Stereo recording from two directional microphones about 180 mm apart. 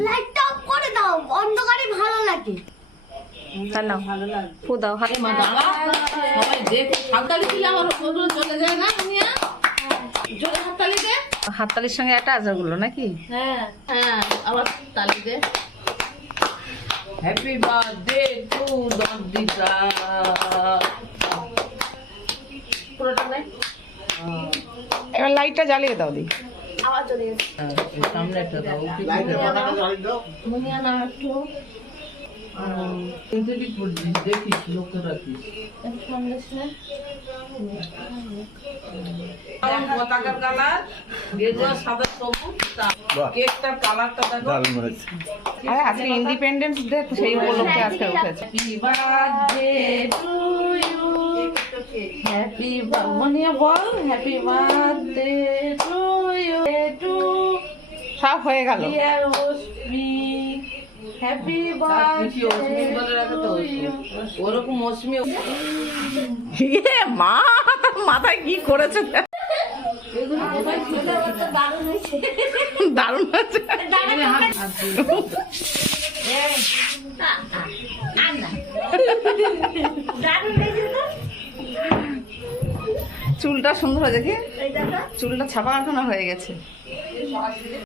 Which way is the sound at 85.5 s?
5° left (ahead or behind).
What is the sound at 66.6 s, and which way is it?
Speech, 10° left (ahead or behind).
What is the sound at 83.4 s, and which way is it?
Speech, 10° left (ahead or behind).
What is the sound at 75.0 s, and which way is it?
A woman's voice, centre (ahead or behind).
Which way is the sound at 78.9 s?
Centre (ahead or behind).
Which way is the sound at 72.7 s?
Centre (ahead or behind).